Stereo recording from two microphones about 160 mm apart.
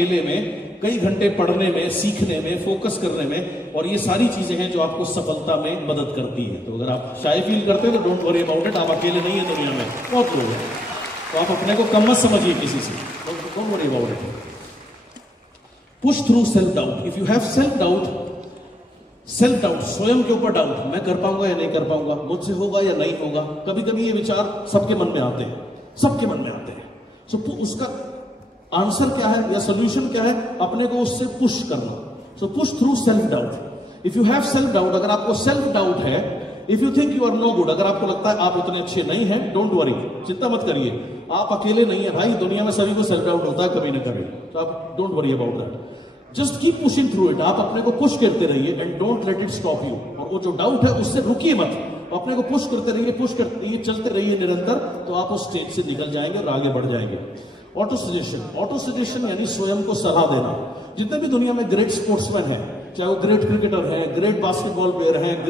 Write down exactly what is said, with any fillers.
मेले में कई घंटे पढ़ने में, सीखने में, फोकस करने में, और ये सारी चीजें हैं जो आपको सफलता में मदद करती है। तो अगर आप शाय फील करते हैं तो डोंट वरी अबाउट इट, आप अकेले नहीं है दुनिया में, बहुत लोग हैं। तो आप अपने को कम मत समझिए किसी से, don't worry about it. Push through self doubt. If you have self doubt, self doubt, स्वयं के ऊपर डाउट, मैं कर पाऊंगा या नहीं कर पाऊंगा, मुझसे होगा या नहीं होगा, कभी कभी ये विचार सबके मन में आते हैं, सबके मन में आते हैं। सो so, उसका आंसर क्या है या सोल्यूशन क्या है? अपने को उससे पुश करना। सो push through self doubt. If you have self doubt, अगर आपको सेल्फ डाउट है, if you think you are no good, अगर आपको लगता है आप उतने अच्छे नहीं हैं, डोंट वरी, चिंता मत करिए, आप अकेले नहीं है भाई, दुनिया में सभी को सेल्फ डाउट होता है कभी ना कभी, तो आप don't worry about that. Just keep pushing through it, आप अपने को पुश करते रहिए and don't let it stop you. और वो जो डाउट है उससे रुकिए मत, अपने को पुश करते रहिए, पुश करते रहिए, चलते रहिए निरंतर, तो आप उस स्टेज से निकल जाएंगे और आगे बढ़ जाएंगे। Auto suggestion. ऑटो सजेशन यानी स्वयं को सलाह देना। जितने भी दुनिया में ग्रेट स्पोर्ट्समैन हैं, चाहे वो ग्रेट क्रिकेटर हैं, ग्रेट बास्केटबॉल प्लेयर हैं,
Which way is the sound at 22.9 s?
35° left (ahead or behind).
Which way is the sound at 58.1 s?
30° left (ahead or behind).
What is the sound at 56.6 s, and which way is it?
A man's voice, 25° right (ahead or behind).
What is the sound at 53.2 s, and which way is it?
A man's voice, 25° right (ahead or behind).